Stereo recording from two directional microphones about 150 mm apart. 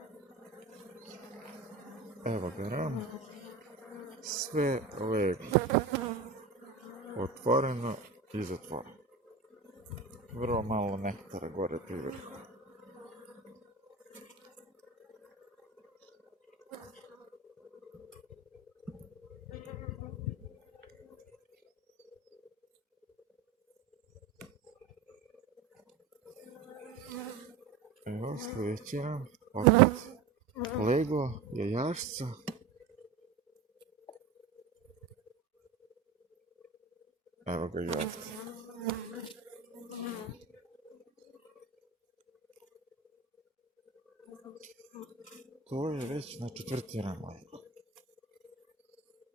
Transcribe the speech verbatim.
Evo ga ram. Sve lepo. Otvoreno i zatvoreno. Vrlo malo nektara gore pri vrhu. Evo sljedeći ram, opet leglo, jajašca. Evo ga i ovdje. To je već na četvrti ram leglo.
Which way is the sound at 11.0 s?
55° right (ahead or behind).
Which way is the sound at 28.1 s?
55° right (ahead or behind).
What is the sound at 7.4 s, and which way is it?
Speech, 55° right (ahead or behind).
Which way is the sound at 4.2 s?
60° right (ahead or behind).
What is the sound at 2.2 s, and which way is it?
Speech, 60° right (ahead or behind).